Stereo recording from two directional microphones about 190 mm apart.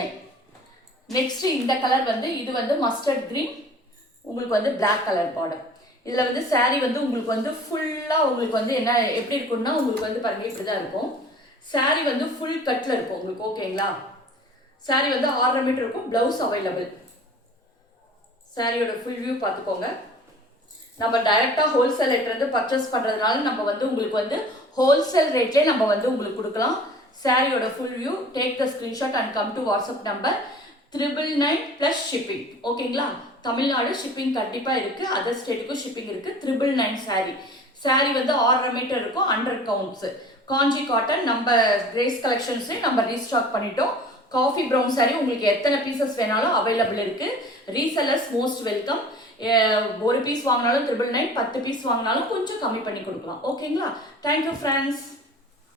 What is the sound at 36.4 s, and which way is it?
A woman's voice, 20° left (ahead or behind).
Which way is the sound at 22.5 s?
20° left (ahead or behind).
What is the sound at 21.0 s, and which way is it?
A woman's voice, 25° left (ahead or behind).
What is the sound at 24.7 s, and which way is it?
A woman's voice, 20° left (ahead or behind).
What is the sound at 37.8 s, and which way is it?
A woman's voice, 20° left (ahead or behind).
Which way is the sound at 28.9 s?
20° left (ahead or behind).